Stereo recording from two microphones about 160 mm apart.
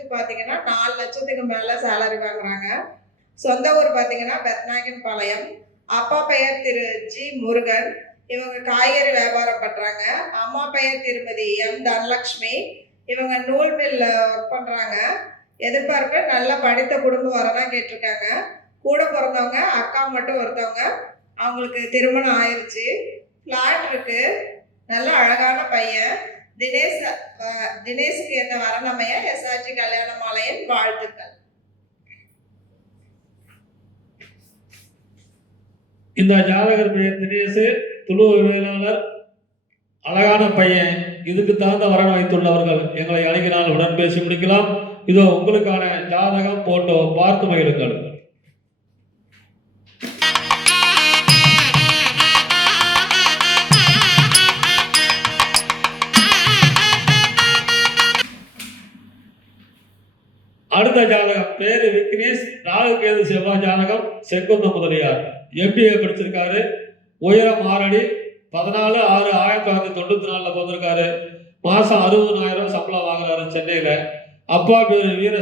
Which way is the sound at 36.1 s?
45° right (ahead or behind).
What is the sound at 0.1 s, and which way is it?
A man's voice, 50° right (ahead or behind).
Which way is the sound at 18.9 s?
45° right (ahead or behind).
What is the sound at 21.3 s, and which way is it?
A woman's voice, 45° right (ahead or behind).